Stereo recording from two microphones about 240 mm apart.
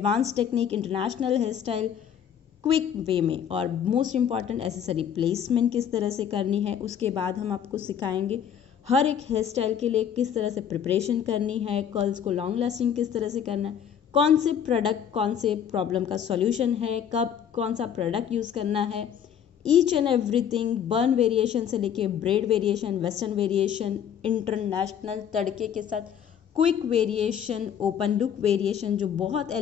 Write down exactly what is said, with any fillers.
Advance technique, international hair style quick way में, और most important accessory placement किस तरह से करनी है। उसके बाद हम आपको सिखाएंगे हर एक हेयर स्टाइल के लिए किस तरह से प्रिपरेशन करनी है, कर्ल्स को लॉन्ग लास्टिंग किस तरह से करना है, कौन से प्रोडक्ट कौन से प्रॉब्लम का सॉल्यूशन है, कब कौन सा प्रोडक्ट यूज़ करना है, each and everything, burn variation से लेके bread variation, western variation, international तड़के के साथ quick variation, open look variation, जो बहुत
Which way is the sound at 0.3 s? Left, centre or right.
Right.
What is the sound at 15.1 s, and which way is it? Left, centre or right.
A woman's voice, right.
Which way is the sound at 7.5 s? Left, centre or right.
Centre.